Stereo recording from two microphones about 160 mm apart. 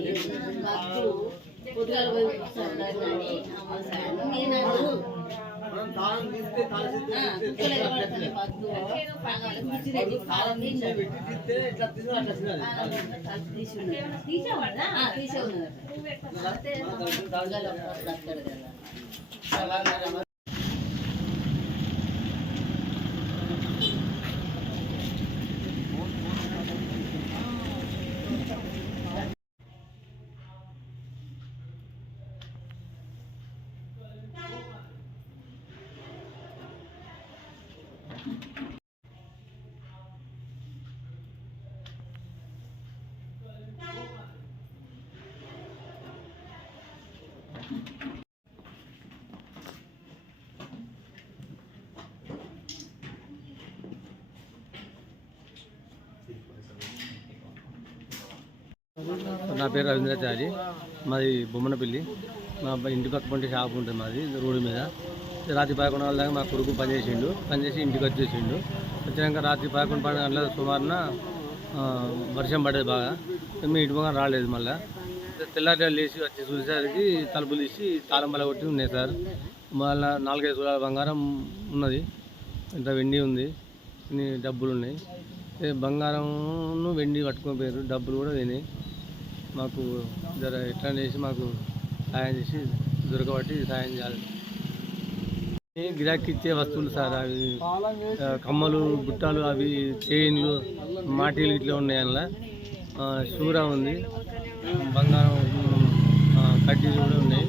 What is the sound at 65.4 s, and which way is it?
Speech, 5° right (ahead or behind).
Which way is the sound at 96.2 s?
5° left (ahead or behind).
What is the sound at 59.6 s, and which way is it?
Speech, centre (ahead or behind).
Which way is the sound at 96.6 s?
10° right (ahead or behind).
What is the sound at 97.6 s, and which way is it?
Speech, 30° left (ahead or behind).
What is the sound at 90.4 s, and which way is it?
Speech, centre (ahead or behind).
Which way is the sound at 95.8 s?
5° right (ahead or behind).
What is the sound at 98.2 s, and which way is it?
Speech, centre (ahead or behind).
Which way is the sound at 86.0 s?
Centre (ahead or behind).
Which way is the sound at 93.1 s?
Centre (ahead or behind).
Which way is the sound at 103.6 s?
10° left (ahead or behind).